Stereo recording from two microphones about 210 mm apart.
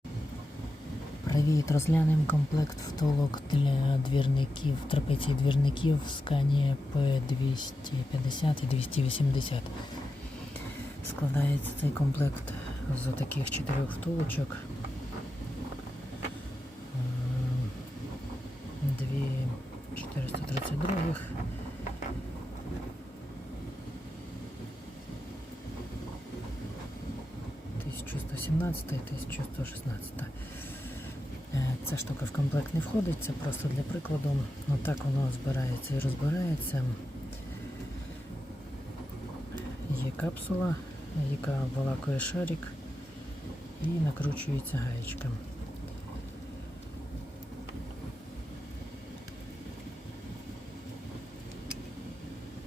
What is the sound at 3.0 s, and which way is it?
Speech, 20° left (ahead or behind).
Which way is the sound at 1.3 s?
15° left (ahead or behind).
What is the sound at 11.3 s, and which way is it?
Speech, 10° left (ahead or behind).